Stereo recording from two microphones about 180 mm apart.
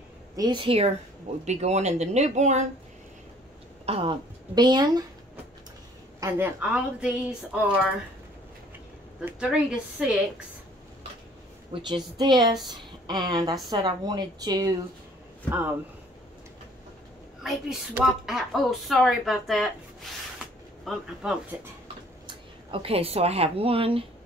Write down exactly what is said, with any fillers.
These here would be going in the newborn uh, bin. And then all of these are the three to six, which is this. And I said I wanted to um, maybe swap out. Oh, sorry about that. Um, I bumped it. Okay, so I have one,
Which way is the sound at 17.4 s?
Centre (ahead or behind).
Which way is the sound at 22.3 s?
30° right (ahead or behind).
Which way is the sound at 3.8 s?
35° right (ahead or behind).